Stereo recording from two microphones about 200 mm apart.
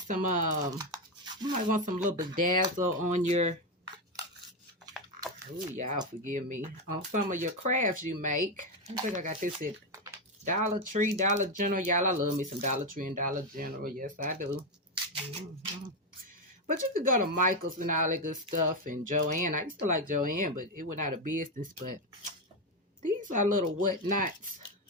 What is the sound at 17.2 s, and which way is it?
Speech, 40° right (ahead or behind).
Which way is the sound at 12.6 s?
40° right (ahead or behind).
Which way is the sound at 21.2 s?
40° right (ahead or behind).